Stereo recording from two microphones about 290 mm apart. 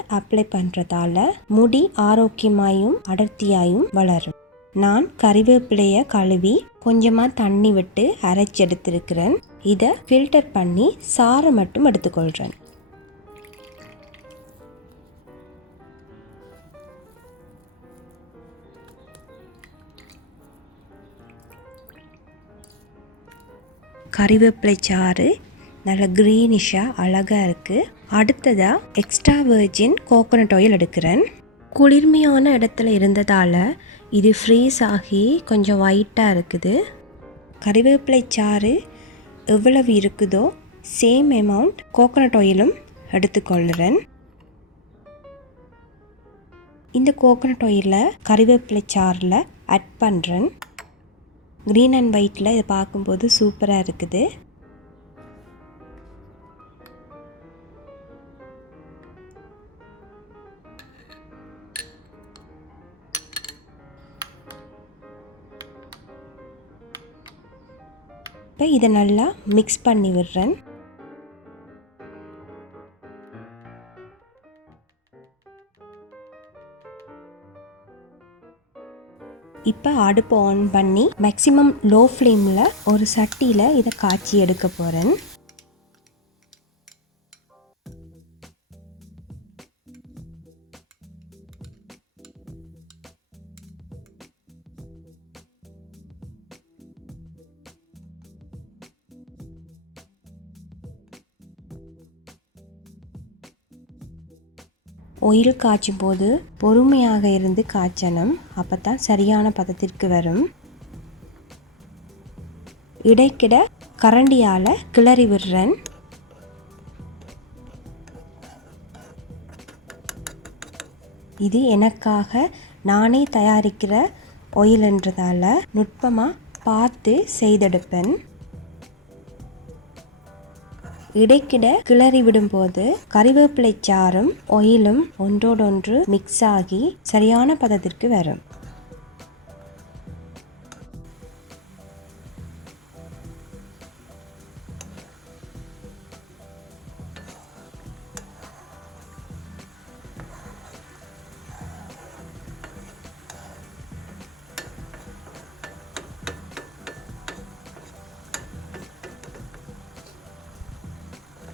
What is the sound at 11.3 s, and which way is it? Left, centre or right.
Speech, left.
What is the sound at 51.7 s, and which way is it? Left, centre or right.
Speech, left.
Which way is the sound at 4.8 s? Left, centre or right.
Left.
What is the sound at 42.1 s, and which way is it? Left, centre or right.
A woman's voice, left.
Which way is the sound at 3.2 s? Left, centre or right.
Left.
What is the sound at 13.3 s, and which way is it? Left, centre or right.
Music, centre.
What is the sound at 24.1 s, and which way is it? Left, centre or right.
A woman's voice, left.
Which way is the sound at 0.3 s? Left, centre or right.
Left.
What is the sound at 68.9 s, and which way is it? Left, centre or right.
Speech, left.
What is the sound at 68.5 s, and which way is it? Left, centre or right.
Music, left.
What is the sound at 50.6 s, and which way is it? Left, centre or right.
Dishes, centre.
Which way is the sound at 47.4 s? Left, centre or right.
Left.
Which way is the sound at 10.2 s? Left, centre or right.
Left.